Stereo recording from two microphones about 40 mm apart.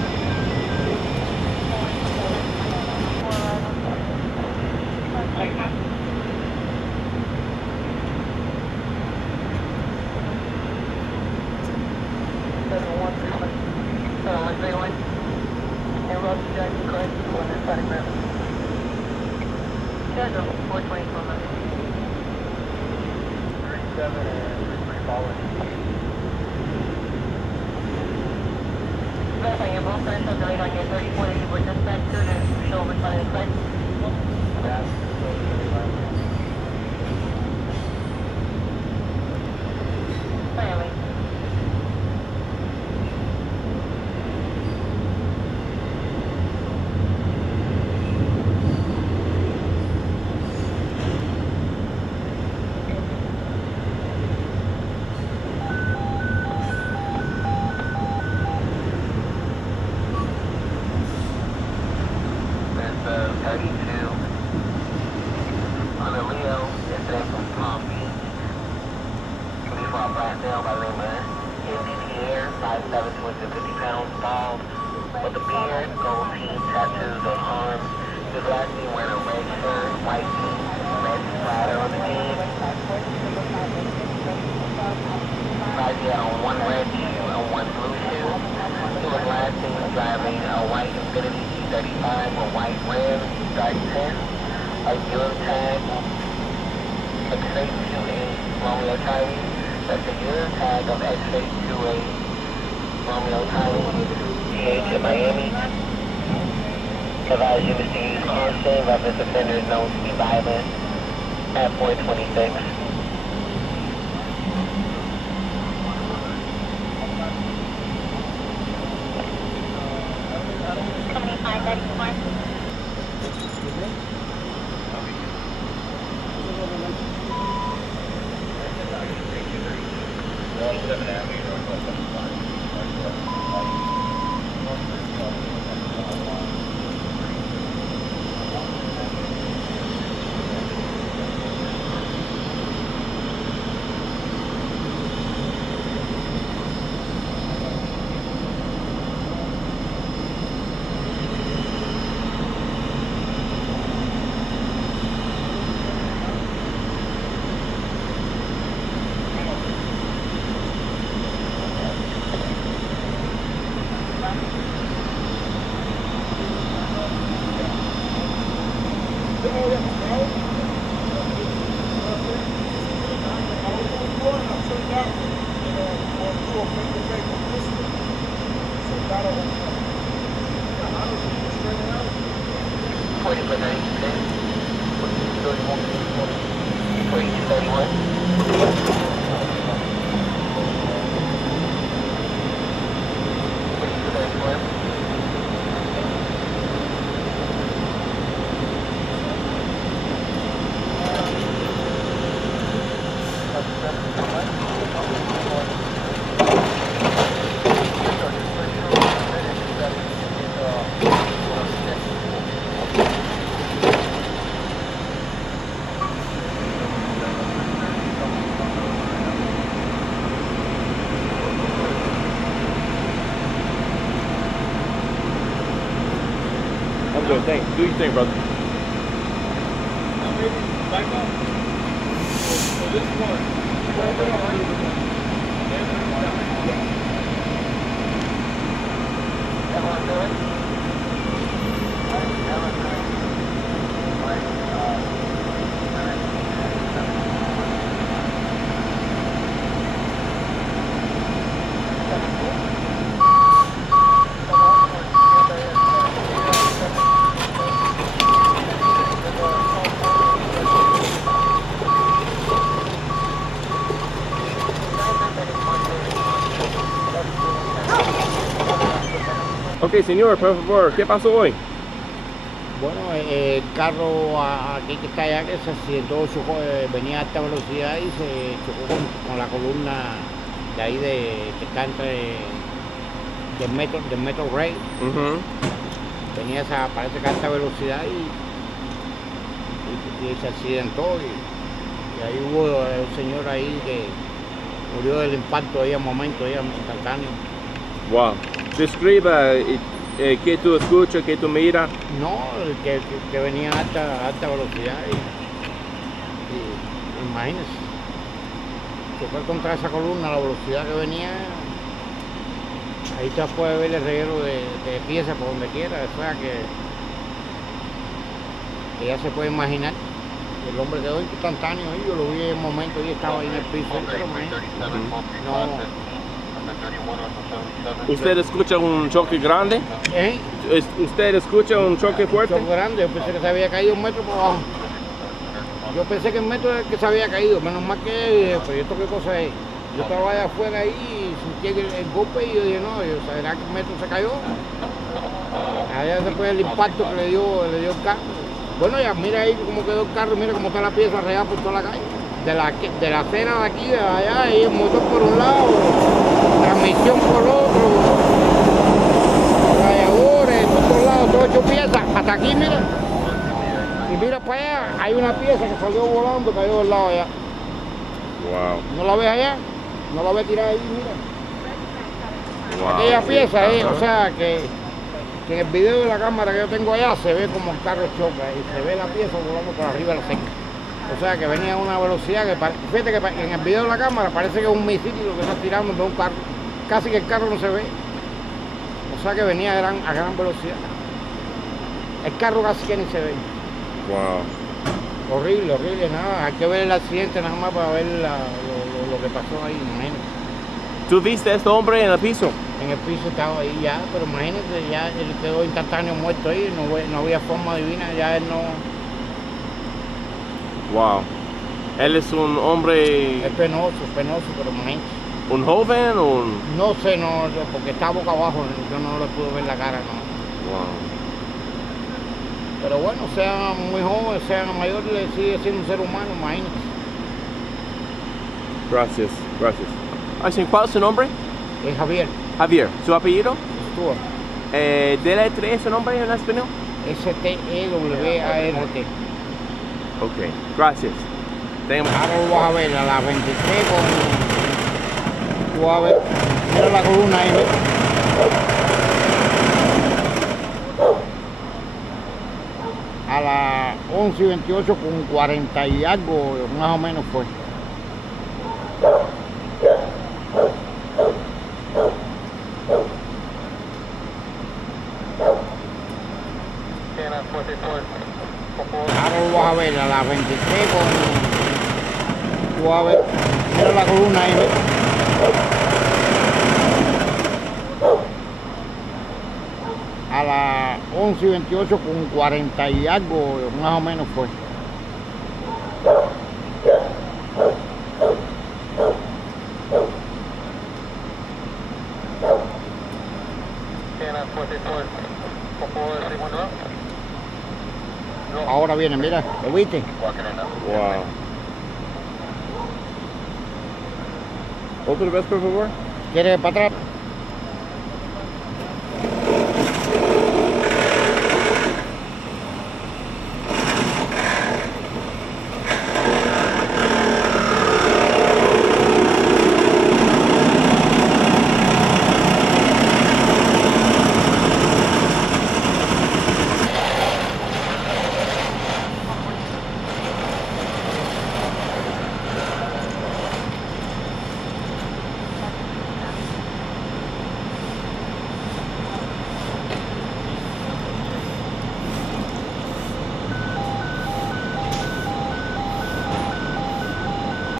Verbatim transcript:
Thanks. Do your thing, brother. Now maybe back up. So, so this one. Everyone do it? Everyone do it? Like, uh, Ok, señor, por favor, ¿qué pasó hoy? Bueno, eh, el carro aquí que está allá, que se accidentó, chocó, eh, venía a alta velocidad y se chocó con, con la columna de ahí de, que está entre del metro, del metro rail. Uh-huh. Venía esa, parece que a alta velocidad y y, y se accidentó y, y ahí hubo un señor ahí que murió del impacto ahí al momento, ahí instantáneo. Wow. Describa eh, qué tú escuchas, qué tú miras. No, que, que, que venía a alta, alta velocidad y, y imagínese, chocar contra esa columna, la velocidad que venía. Ahí usted puede ver el reguero de, de piezas por donde quiera, o sea que, que ya se puede imaginar. El hombre quedó instantáneo, yo lo vi en un momento y estaba ahí en el piso, pero no. ¿Usted escucha un choque grande? ¿Eh? ¿Usted escucha un choque fuerte? Un choque grande, yo pensé que se había caído un metro por abajo. Yo pensé que el metro que se había caído, menos mal que, pues esto qué cosa es. Yo estaba allá afuera ahí y sentí el, el golpe y yo dije, no, yo sabía que el metro se cayó. Allá después del impacto que le dio, le dio el carro. Bueno, ya mira ahí cómo quedó el carro, mira cómo está la pieza regada por toda la calle. De la, de la acera de aquí, de allá, y el motor por un lado, transmisión por otro, radiadores, por todos lados, todo hecho piezas. Hasta aquí, mira. Y mira para allá, hay una pieza que salió volando, cayó del lado allá. Wow. ¿No la ves allá? ¿No la ves tirada ahí? Mira. Wow. Aquella pieza, eh, o sea, que, que en el video de la cámara que yo tengo allá se ve como el carro choca y se ve la pieza volando por arriba de la cerca. O sea, que venía a una velocidad que, fíjate que en el video de la cámara parece que es un misil lo que está tirando de un carro. Casi que el carro no se ve. O sea, que venía a gran, a gran velocidad. El carro casi que ni se ve. Wow. Horrible, horrible, nada. Hay que ver el accidente nada más para ver la, lo, lo, lo que pasó ahí, imagínate. ¿Tú viste a este hombre en el piso? En el piso estaba ahí ya, pero imagínate, ya él quedó instantáneo muerto ahí, no, no había forma divina, ya él no... Wow. Él es un hombre... Es penoso, penoso, pero imagínate. ¿Un joven o un...? No sé, no, porque está boca abajo, yo no le pude ver la cara, no. Wow. Pero bueno, sean muy jóvenes, sean mayores, sigue siendo un ser humano, imagínate. Gracias, gracias. ¿Cuál es su nombre? Es Javier. Javier. ¿Su apellido? Stuart. Eh, ¿D L tres su nombre en español? S T E W A R T. Ok, gracias. Tengo... Ahora lo vas a ver a las veintitrés con... Tú vas a ver, mira la columna ahí, ¿ves? A las once y veintiocho con cuarenta y algo, más o menos fue. Ahora lo vas a ver a las veintitrés con... Tú vas a ver, mira la columna ahí, ¿ves? A las once y veintiocho con cuarenta y algo, más o menos fue. Ahora viene, mira, ¿lo viste? Wow. Otra vez, por favor. ¿Quieres para atrás?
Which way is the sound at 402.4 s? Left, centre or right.
Centre.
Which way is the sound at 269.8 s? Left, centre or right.
Centre.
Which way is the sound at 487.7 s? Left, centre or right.
Centre.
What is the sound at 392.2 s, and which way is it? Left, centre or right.
Speech, centre.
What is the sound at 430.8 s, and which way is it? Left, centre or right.
Speech, centre.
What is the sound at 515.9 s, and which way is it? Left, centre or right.
Sewing machine, centre.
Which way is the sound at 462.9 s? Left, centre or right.
Right.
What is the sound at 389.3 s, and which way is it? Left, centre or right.
Speech, centre.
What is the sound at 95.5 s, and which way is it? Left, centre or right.
Vehicle, centre.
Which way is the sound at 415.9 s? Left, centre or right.
Centre.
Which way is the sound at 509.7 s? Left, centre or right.
Right.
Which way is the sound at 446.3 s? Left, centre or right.
Right.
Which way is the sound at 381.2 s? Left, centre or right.
Centre.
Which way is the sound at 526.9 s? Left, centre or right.
Centre.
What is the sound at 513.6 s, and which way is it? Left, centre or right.
Sewing machine, centre.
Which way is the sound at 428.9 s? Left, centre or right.
Centre.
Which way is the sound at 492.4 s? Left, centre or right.
Centre.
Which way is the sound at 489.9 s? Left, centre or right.
Right.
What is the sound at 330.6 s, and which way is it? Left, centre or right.
Speech, centre.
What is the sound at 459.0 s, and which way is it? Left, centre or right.
Bow-wow, centre.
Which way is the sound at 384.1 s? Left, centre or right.
Centre.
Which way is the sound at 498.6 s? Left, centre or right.
Centre.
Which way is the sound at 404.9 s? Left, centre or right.
Centre.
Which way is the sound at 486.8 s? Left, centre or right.
Centre.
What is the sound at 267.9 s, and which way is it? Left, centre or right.
Vehicle, centre.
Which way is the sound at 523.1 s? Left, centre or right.
Centre.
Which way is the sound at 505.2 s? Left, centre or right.
Centre.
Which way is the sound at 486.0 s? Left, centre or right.
Centre.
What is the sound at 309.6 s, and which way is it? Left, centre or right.
Speech, centre.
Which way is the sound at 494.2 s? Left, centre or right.
Centre.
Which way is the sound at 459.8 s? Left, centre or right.
Centre.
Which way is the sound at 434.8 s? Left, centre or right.
Centre.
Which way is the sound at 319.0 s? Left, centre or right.
Centre.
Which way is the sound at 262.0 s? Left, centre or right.
Centre.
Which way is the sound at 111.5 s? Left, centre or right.
Centre.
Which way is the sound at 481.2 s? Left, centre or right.
Centre.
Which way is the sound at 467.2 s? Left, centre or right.
Centre.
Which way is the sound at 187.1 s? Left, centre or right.
Centre.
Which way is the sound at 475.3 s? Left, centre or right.
Right.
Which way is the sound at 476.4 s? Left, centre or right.
Right.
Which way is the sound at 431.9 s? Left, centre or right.
Centre.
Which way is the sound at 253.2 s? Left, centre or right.
Centre.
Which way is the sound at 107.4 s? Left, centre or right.
Centre.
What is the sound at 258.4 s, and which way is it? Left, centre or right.
Reversing beeps, centre.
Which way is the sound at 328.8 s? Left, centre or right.
Centre.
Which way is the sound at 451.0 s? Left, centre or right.
Centre.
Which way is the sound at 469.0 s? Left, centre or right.
Centre.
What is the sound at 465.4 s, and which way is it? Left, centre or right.
Dog, centre.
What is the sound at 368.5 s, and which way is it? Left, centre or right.
Speech, centre.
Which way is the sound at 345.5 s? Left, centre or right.
Centre.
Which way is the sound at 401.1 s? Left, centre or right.
Centre.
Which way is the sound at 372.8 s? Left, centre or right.
Centre.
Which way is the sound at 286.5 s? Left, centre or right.
Centre.